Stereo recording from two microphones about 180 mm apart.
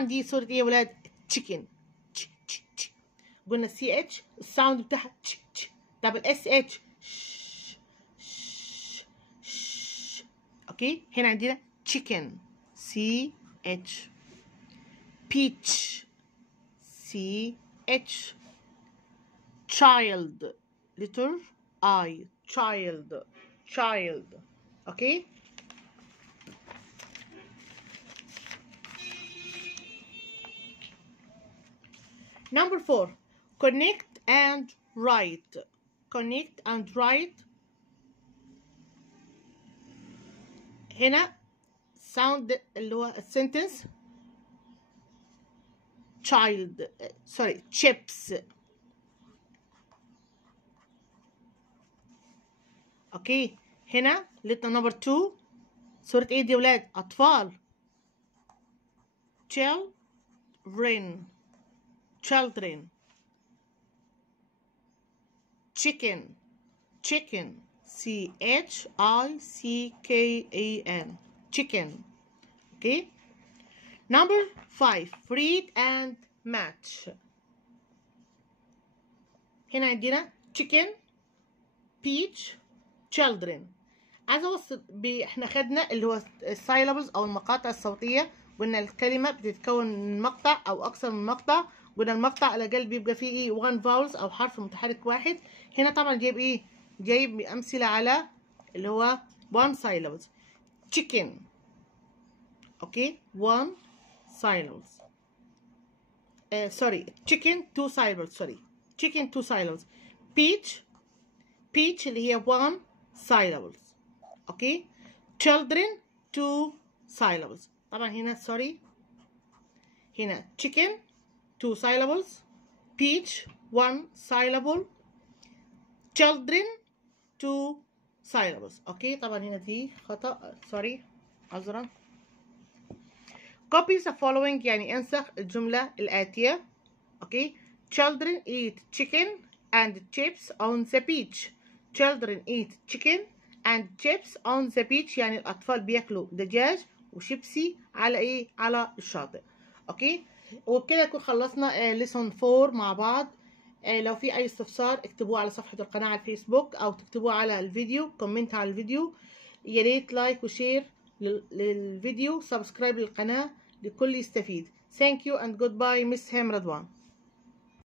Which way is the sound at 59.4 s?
45° left (ahead or behind).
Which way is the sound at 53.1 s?
45° left (ahead or behind).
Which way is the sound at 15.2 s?
45° left (ahead or behind).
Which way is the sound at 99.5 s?
40° left (ahead or behind).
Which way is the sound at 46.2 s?
45° left (ahead or behind).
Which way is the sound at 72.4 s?
40° left (ahead or behind).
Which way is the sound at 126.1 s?
45° left (ahead or behind).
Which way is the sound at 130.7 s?
10° left (ahead or behind).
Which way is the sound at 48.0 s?
45° left (ahead or behind).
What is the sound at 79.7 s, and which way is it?
A woman's voice, 30° left (ahead or behind).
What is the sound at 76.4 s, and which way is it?
Speech, 15° left (ahead or behind).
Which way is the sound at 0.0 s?
40° left (ahead or behind).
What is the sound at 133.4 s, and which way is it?
A woman's voice, 5° left (ahead or behind).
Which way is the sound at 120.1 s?
35° left (ahead or behind).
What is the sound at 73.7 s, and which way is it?
Speech, 45° left (ahead or behind).